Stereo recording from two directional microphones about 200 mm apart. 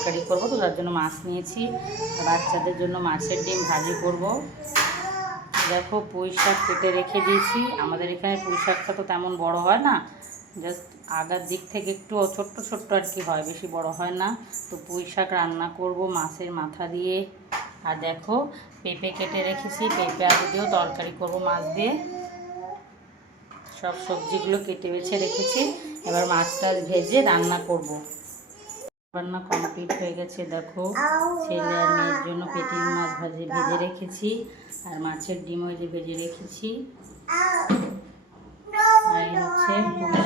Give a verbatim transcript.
তরকারি করবো, তো তার জন্য মাছ নিয়েছি। বাচ্চাদের জন্য মাছের ডিম ভাজি করব। দেখো পুঁই শাক কেটে রেখে দিয়েছি। আমাদের এখানে পুঁই শাকটা তো তেমন বড় হয় না, জাস্ট আগার দিক থেকে একটু ছোট্ট ছোট্ট আর কি হয়, বেশি বড় হয় না। তো পুঁই শাক রান্না করব মাছের মাথা দিয়ে। আর দেখো পেঁপে কেটে রেখেছি, পেঁপে আলু দিয়েও তরকারি করব মাছ দিয়ে। সব সবজিগুলো কেটে বেছে রেখেছি, এবার মাছটা ভেজে রান্না করব। রান্না কমপ্লিট হয়ে গেছে। দেখো ছেলে আর মেয়ের জন্য পেটির মাছ ভাজি ভেজে রেখেছি, আর মাছের ডিম ওই যে ভেজে রেখেছি। আর হচ্ছে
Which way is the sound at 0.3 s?
15° right (ahead or behind).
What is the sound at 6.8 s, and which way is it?
A woman's voice, 20° right (ahead or behind).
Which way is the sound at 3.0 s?
20° right (ahead or behind).